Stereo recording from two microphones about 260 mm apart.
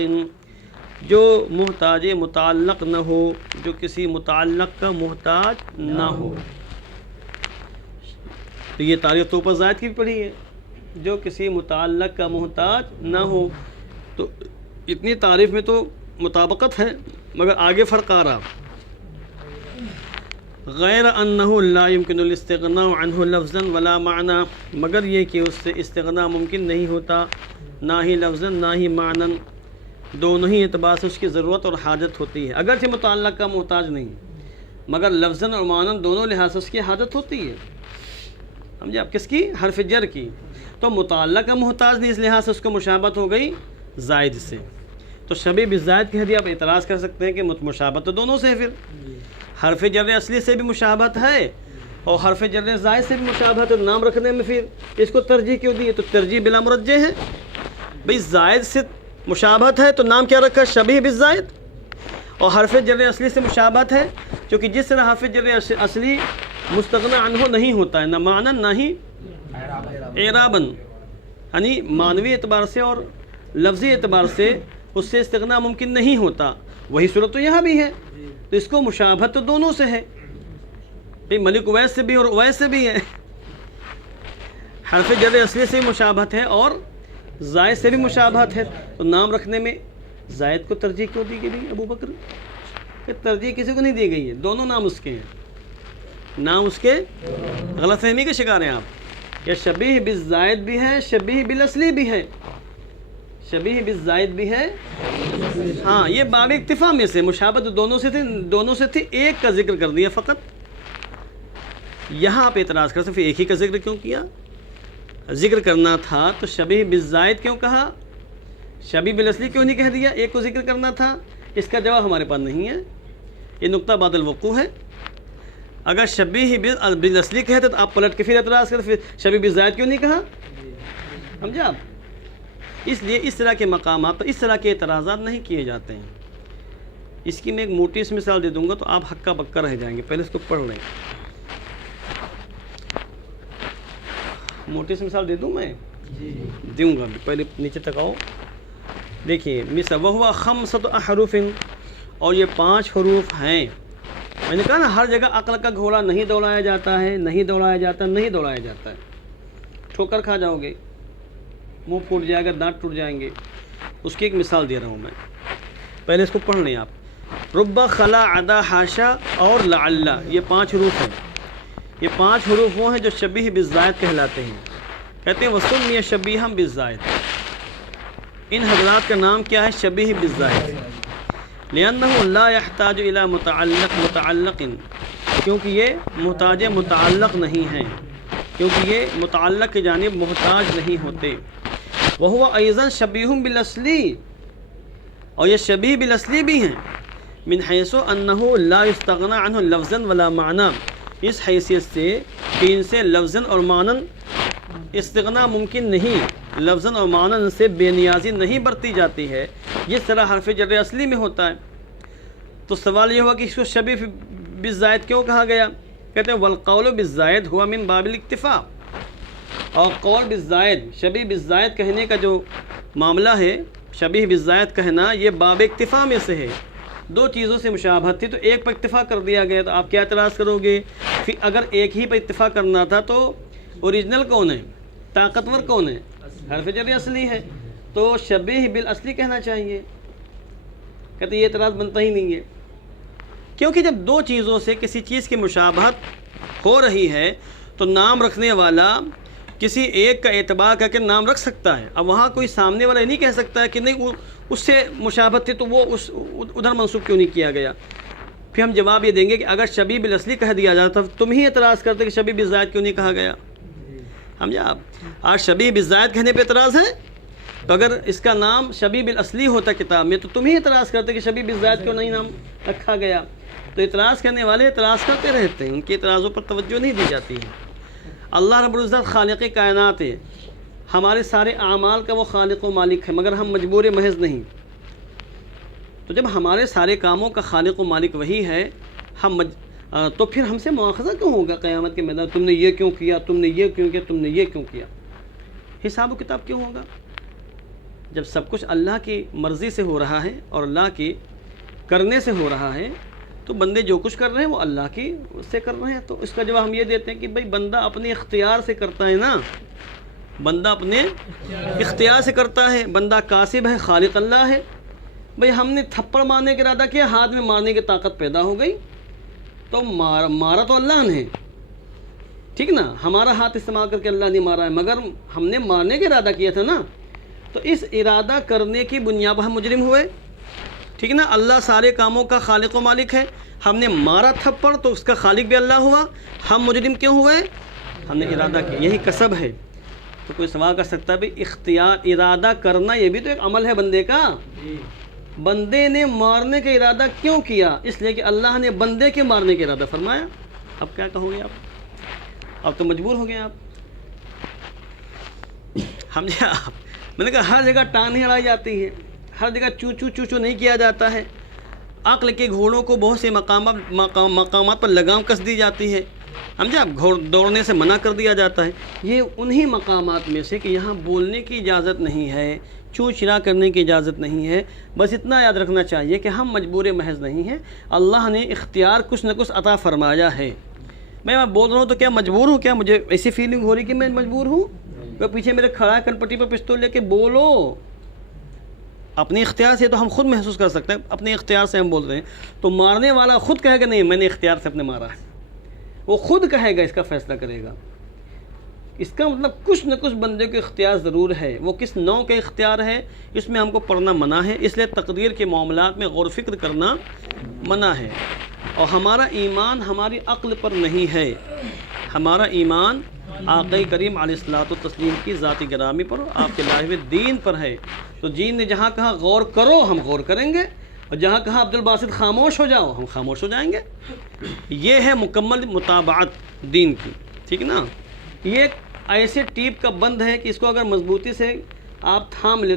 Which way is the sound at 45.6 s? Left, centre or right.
Right.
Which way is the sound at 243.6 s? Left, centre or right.
Right.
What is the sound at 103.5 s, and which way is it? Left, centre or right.
Speech, right.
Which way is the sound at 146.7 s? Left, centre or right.
Right.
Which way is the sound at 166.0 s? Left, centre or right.
Right.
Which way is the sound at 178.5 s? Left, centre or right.
Right.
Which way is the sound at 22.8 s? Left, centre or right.
Right.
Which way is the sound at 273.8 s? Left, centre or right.
Right.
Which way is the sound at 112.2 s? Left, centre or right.
Right.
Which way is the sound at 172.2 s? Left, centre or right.
Right.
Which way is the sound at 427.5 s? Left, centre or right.
Right.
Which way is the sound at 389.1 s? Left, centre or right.
Right.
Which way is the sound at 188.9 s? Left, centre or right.
Right.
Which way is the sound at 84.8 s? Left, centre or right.
Right.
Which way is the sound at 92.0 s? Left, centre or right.
Right.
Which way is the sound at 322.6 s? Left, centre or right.
Right.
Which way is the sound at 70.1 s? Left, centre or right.
Right.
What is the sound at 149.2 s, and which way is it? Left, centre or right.
Speech, right.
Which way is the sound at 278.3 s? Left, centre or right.
Right.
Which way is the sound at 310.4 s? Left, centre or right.
Right.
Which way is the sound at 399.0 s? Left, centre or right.
Right.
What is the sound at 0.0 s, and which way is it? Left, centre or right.
Speech, right.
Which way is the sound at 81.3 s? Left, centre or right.
Right.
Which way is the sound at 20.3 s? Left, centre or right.
Right.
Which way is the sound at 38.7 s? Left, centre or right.
Right.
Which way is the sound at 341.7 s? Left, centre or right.
Right.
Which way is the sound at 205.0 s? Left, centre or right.
Right.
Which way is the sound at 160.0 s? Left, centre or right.
Right.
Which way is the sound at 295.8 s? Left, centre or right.
Right.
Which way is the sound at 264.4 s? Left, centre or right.
Right.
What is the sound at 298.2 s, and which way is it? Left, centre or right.
A man's voice, right.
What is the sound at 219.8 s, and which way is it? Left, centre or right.
A man's voice, right.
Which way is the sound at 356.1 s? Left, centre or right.
Right.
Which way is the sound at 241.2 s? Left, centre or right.
Right.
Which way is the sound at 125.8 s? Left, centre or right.
Right.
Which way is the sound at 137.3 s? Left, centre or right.
Right.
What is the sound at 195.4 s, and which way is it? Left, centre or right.
Speech, right.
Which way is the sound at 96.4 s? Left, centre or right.
Right.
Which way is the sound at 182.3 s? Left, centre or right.
Right.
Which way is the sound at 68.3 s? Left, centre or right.
Right.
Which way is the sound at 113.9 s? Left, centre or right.
Right.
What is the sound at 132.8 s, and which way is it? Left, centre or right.
Speech, right.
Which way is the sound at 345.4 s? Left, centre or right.
Right.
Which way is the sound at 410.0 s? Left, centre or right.
Right.